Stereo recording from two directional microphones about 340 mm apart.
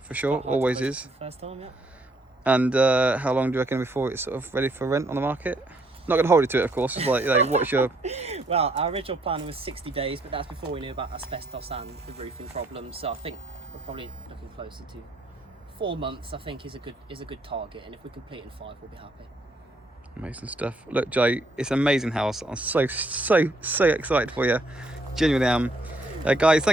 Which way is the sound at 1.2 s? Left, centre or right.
Centre.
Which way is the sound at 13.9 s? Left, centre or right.
Centre.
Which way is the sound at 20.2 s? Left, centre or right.
Centre.